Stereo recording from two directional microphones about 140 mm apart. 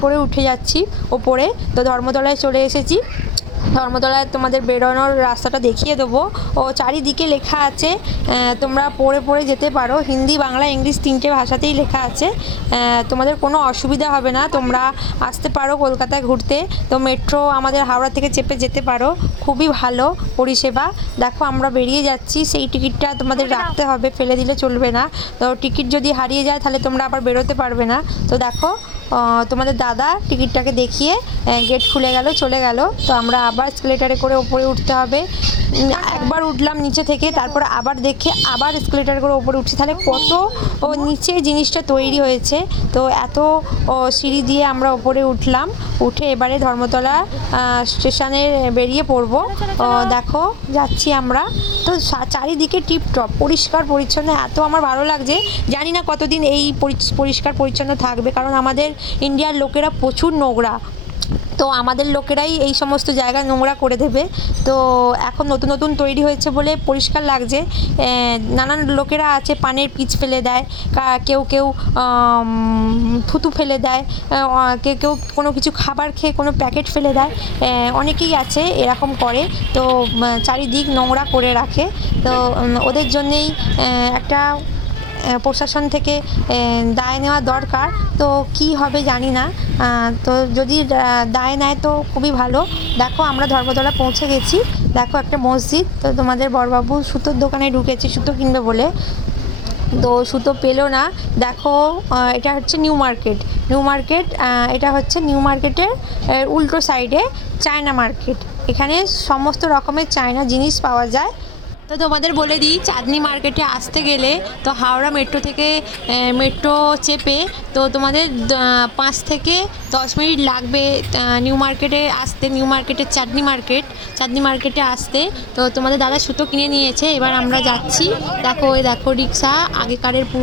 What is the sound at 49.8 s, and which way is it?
Speech, 10° left (ahead or behind).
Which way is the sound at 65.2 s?
35° left (ahead or behind).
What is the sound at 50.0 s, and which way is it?
A woman's voice, 35° left (ahead or behind).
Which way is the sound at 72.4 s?
20° left (ahead or behind).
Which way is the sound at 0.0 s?
30° left (ahead or behind).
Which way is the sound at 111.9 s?
50° left (ahead or behind).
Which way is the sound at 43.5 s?
35° left (ahead or behind).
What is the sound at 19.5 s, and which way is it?
Speech, 35° left (ahead or behind).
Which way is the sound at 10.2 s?
35° left (ahead or behind).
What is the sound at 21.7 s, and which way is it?
Speech, 35° left (ahead or behind).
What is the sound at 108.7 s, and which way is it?
Speech, 35° left (ahead or behind).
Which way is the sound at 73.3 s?
35° left (ahead or behind).